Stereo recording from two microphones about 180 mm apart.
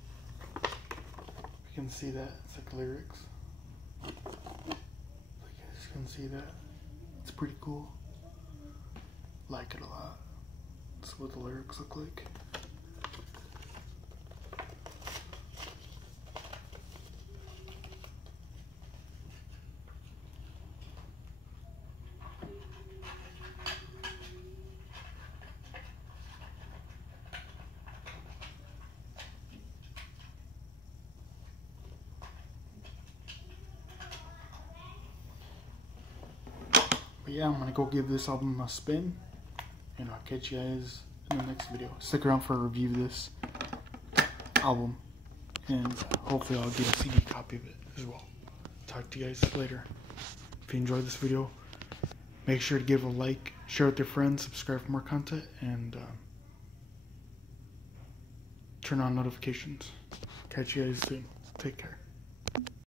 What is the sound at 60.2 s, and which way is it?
Speech, 15° left (ahead or behind).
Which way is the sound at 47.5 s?
5° left (ahead or behind).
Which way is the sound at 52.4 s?
Centre (ahead or behind).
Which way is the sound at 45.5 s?
5° right (ahead or behind).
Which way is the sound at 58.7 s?
5° left (ahead or behind).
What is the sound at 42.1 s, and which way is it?
Speech, 5° right (ahead or behind).